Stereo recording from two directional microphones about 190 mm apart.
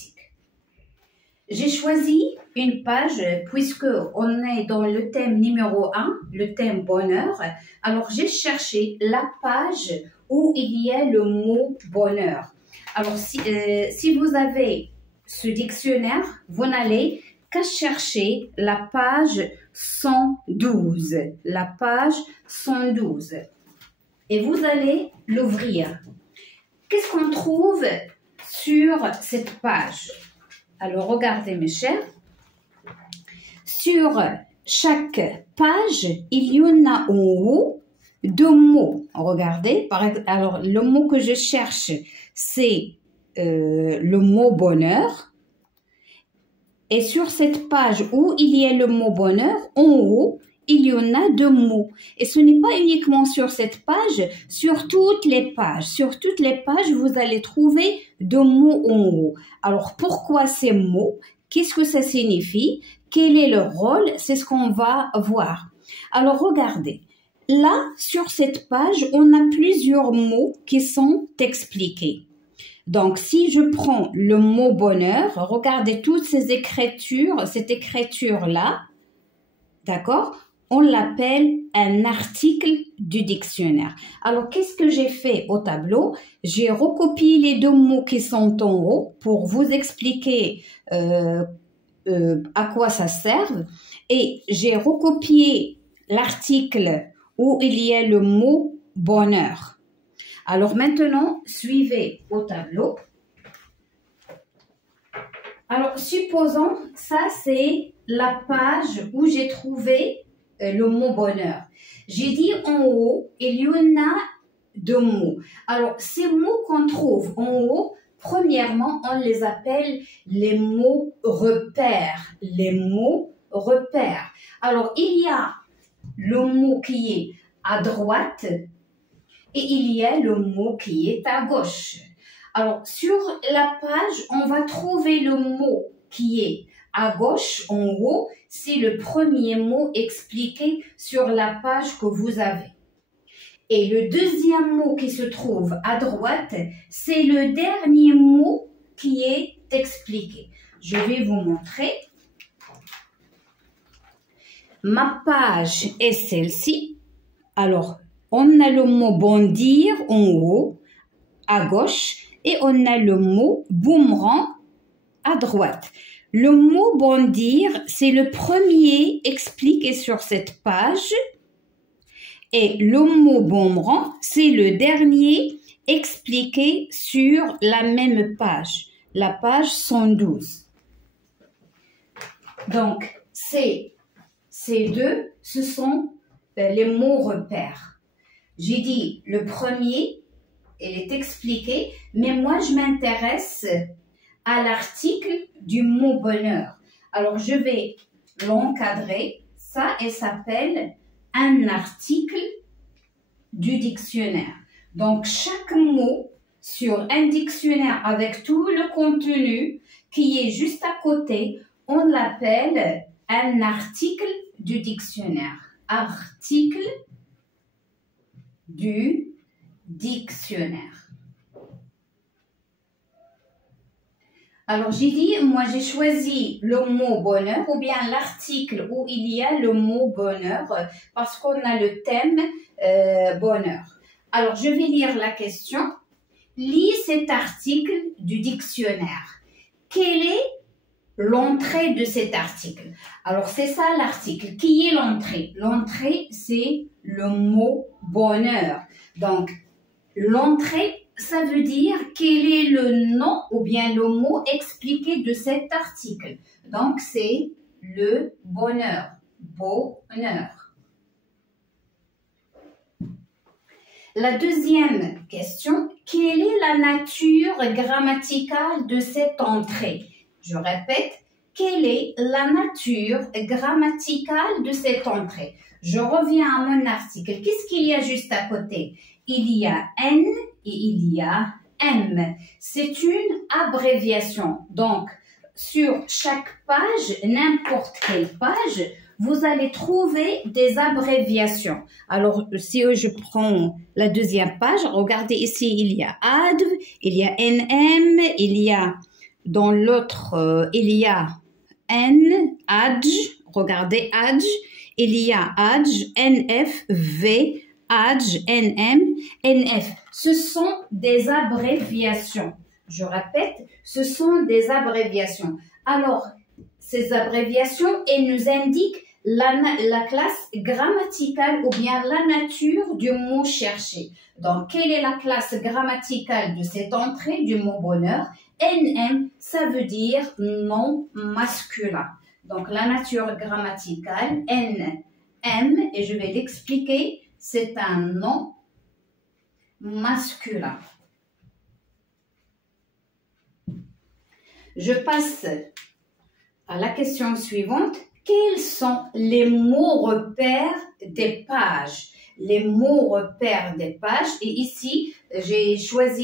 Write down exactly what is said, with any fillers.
J'ai choisi une page puisque on est dans le thème numéro un, le thème bonheur. Alors, j'ai cherché la page où il y a le mot bonheur. Alors, si, euh, si vous avez ce dictionnaire, vous n'allez qu'à chercher la page cent douze. La page cent douze. Et vous allez l'ouvrir. Qu'est-ce qu'on trouve sur cette page? Alors, regardez mes chers. Sur chaque page, il y en a en haut deux mots. Regardez. Alors, le mot que je cherche, c'est euh, le mot bonheur. Et sur cette page où il y a le mot bonheur, en haut, il y en a deux mots. Et ce n'est pas uniquement sur cette page, sur toutes les pages. Sur toutes les pages, vous allez trouver deux mots en haut. Alors, pourquoi ces mots? Qu'est-ce que ça signifie? Quel est le rôle? C'est ce qu'on va voir. Alors, regardez. Là, sur cette page, on a plusieurs mots qui sont expliqués. Donc, si je prends le mot bonheur, regardez toutes ces écritures, cette écriture-là, d'accord? On l'appelle un article du dictionnaire. Alors, qu'est-ce que j'ai fait au tableau? J'ai recopié les deux mots qui sont en haut pour vous expliquer euh, euh, à quoi ça sert. Et j'ai recopié l'article où il y a le mot bonheur. Alors, maintenant, suivez au tableau. Alors, supposons, ça c'est la page où j'ai trouvé le mot bonheur. J'ai dit en haut, il y en a deux mots. Alors, ces mots qu'on trouve en haut, premièrement, on les appelle les mots repères. Les mots repères. Alors, il y a le mot qui est à droite et il y a le mot qui est à gauche. Alors, sur la page, on va trouver le mot qui est à gauche, en haut, c'est le premier mot expliqué sur la page que vous avez. Et le deuxième mot qui se trouve à droite, c'est le dernier mot qui est expliqué. Je vais vous montrer. Ma page est celle-ci. Alors, on a le mot bondir en haut, à gauche, et on a le mot boomerang à droite. Le mot bondir, c'est le premier expliqué sur cette page. Et le mot boomerang, c'est le dernier expliqué sur la même page, la page cent douze. Donc, ces, ces deux, ce sont euh, les mots repères. J'ai dit le premier, il est expliqué, mais moi je m'intéresse à l'article du mot bonheur. Alors, je vais l'encadrer. Ça, il s'appelle un article du dictionnaire. Donc, chaque mot sur un dictionnaire avec tout le contenu qui est juste à côté, on l'appelle un article du dictionnaire. Article du dictionnaire. Alors, j'ai dit, moi, j'ai choisi le mot bonheur ou bien l'article où il y a le mot bonheur parce qu'on a le thème euh, bonheur. Alors, je vais lire la question. Lis cet article du dictionnaire. Quelle est l'entrée de cet article? Alors, c'est ça l'article. Qui est l'entrée? L'entrée, c'est le mot bonheur. Donc, l'entrée, ça veut dire quel est le nom ou bien le mot expliqué de cet article. Donc, c'est le bonheur. Bonheur. La deuxième question, quelle est la nature grammaticale de cette entrée? Je répète, quelle est la nature grammaticale de cette entrée? Je reviens à mon article. Qu'est-ce qu'il y a juste à côté? Il y a N et il y a M. C'est une abréviation. Donc, sur chaque page, n'importe quelle page, vous allez trouver des abréviations. Alors, si je prends la deuxième page, regardez ici, il y a A D V, il y a N M, il y a, dans l'autre, euh, il y a N, A D J, regardez A D J, il y a A D J, N F, V, A D J, N M, N F. Ce sont des abréviations. Je répète, ce sont des abréviations. Alors, ces abréviations, elles nous indiquent la, la classe grammaticale ou bien la nature du mot cherché. Donc, quelle est la classe grammaticale de cette entrée du mot bonheur? N M, ça veut dire nom masculin. Donc, la nature grammaticale, N M, et je vais l'expliquer, c'est un nom masculin. Je passe à la question suivante. Quels sont les mots repères des pages? Les mots repères des pages. Et ici, j'ai choisi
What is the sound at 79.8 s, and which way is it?
Speech, 30° right (ahead or behind).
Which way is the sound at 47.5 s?
25° right (ahead or behind).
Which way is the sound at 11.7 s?
15° right (ahead or behind).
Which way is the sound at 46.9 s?
25° right (ahead or behind).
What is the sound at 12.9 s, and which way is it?
Speech, 5° right (ahead or behind).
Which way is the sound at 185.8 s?
15° left (ahead or behind).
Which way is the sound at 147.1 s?
Centre (ahead or behind).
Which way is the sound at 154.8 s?
15° right (ahead or behind).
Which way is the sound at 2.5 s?
Centre (ahead or behind).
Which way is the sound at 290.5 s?
20° right (ahead or behind).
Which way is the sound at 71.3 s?
30° right (ahead or behind).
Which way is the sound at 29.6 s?
5° right (ahead or behind).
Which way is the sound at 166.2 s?
35° right (ahead or behind).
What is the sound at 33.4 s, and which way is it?
Speech, 25° right (ahead or behind).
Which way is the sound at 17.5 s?
Centre (ahead or behind).